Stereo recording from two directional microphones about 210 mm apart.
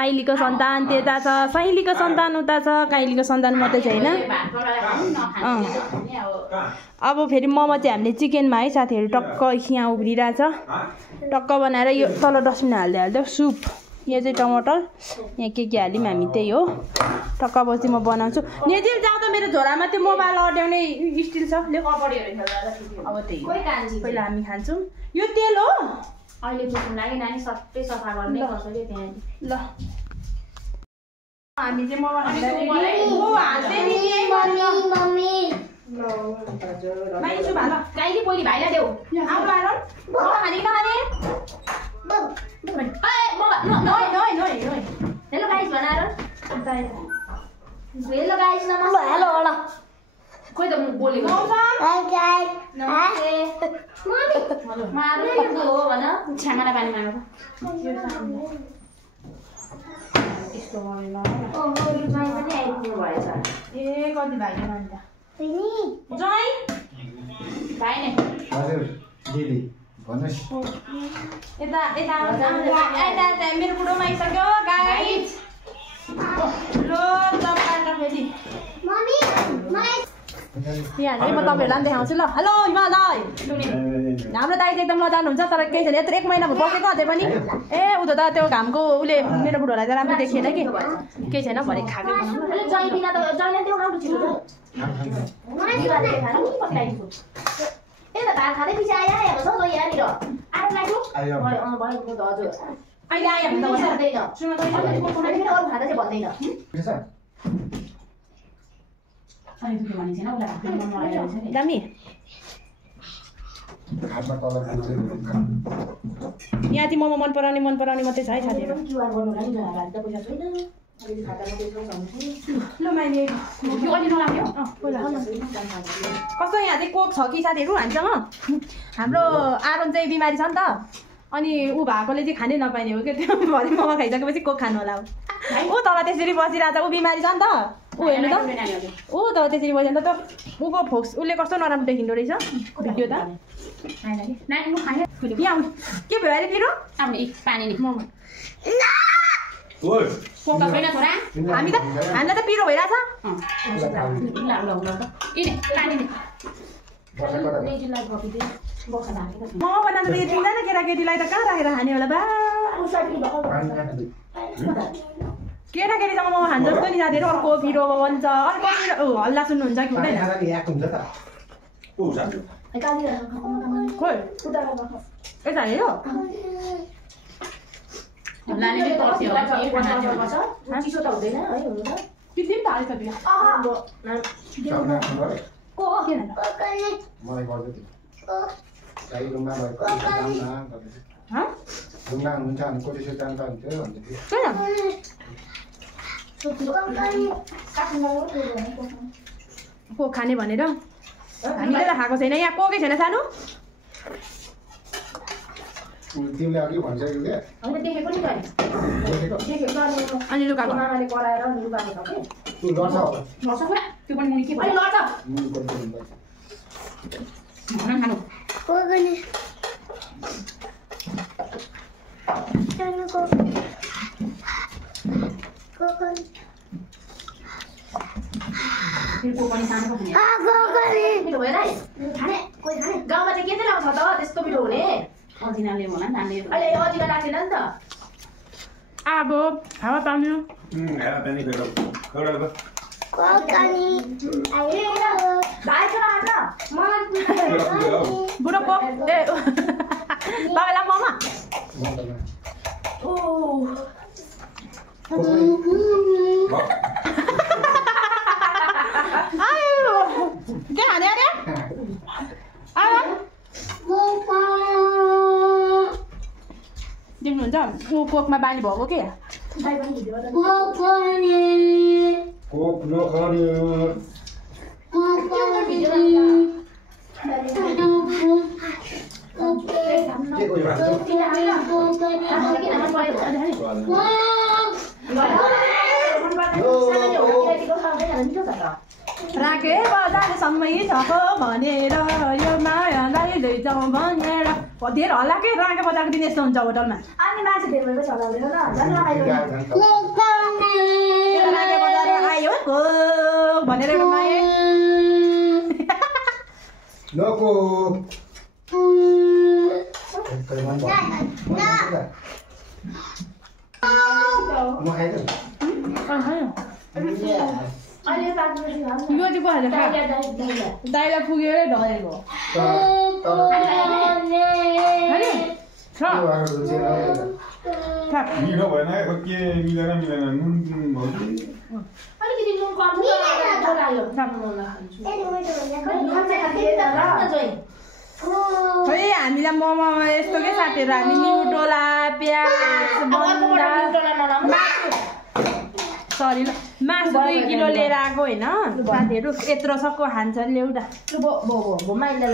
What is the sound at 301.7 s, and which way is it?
Speech, 10° left (ahead or behind).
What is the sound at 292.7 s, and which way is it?
A woman's voice, 10° left (ahead or behind).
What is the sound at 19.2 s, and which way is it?
A woman's voice, 15° right (ahead or behind).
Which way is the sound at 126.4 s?
15° right (ahead or behind).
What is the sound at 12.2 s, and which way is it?
A woman's voice, 15° left (ahead or behind).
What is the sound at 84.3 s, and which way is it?
A woman's voice, 15° left (ahead or behind).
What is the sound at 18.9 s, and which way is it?
A woman's voice, 40° right (ahead or behind).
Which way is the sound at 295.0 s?
10° left (ahead or behind).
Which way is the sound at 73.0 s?
Centre (ahead or behind).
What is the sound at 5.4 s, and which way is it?
A woman's voice, centre (ahead or behind).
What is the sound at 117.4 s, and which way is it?
Speech, 35° left (ahead or behind).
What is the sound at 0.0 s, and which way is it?
A woman's voice, 10° left (ahead or behind).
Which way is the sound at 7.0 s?
5° left (ahead or behind).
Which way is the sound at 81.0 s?
10° left (ahead or behind).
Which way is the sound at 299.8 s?
40° left (ahead or behind).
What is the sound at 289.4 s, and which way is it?
A woman's voice, 10° left (ahead or behind).